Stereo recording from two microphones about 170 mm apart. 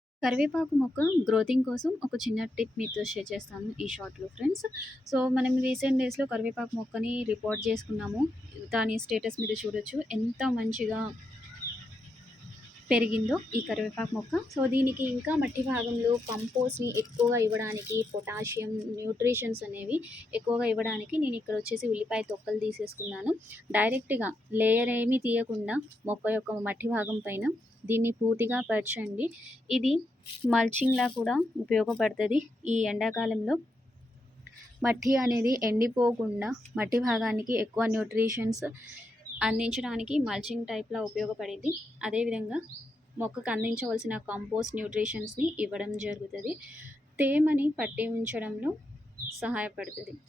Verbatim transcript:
కరివేపాకు మొక్క గ్రోతింగ్ కోసం ఒక చిన్న టిప్ మీతో షేర్ చేస్తాను ఈ షార్ట్‌లో ఫ్రెండ్స్. సో, మనం రీసెంట్ డేస్‌లో కరివేపాకు మొక్కని రిపోర్ట్ చేసుకున్నాము. దాని స్టేటస్ మీరు చూడొచ్చు. ఎంత మంచిగా పెరిగిందో ఈ కరివేపాకు మొక్క. సో, దీనికి ఇంకా మట్టి భాగంలో కంపోస్ట్‌ని ఎక్కువగా ఇవ్వడానికి, పొటాషియం, న్యూట్రిషన్స్ అనేవి ఎక్కువగా ఇవ్వడానికి నేను ఇక్కడ వచ్చేసి ఉల్లిపాయ తొక్కలు తీసేసుకున్నాను. డైరెక్ట్‌గా లేయర్ ఏమీ తీయకుండా మొక్క యొక్క మట్టి భాగం పైన దీన్ని పూర్తిగా పరచండి. ఇది మల్చింగ్‌లా కూడా ఉపయోగపడుతుంది. ఈ ఎండాకాలంలో మట్టి అనేది ఎండిపోకుండా మట్టి భాగానికి ఎక్కువ న్యూట్రిషన్స్ అందించడానికి మల్చింగ్ టైప్‌లా ఉపయోగపడిద్ది. అదేవిధంగా మొక్కకు అందించవలసిన కంపోస్ట్ న్యూట్రిషన్స్‌ని ఇవ్వడం జరుగుతుంది. తేమని పట్టి ఉంచడంలో సహాయపడుతుంది.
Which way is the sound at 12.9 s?
5° right (ahead or behind).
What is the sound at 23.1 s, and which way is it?
A woman's voice, 10° right (ahead or behind).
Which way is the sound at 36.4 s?
5° right (ahead or behind).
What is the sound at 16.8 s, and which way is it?
A woman's voice, 15° right (ahead or behind).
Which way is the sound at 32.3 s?
45° right (ahead or behind).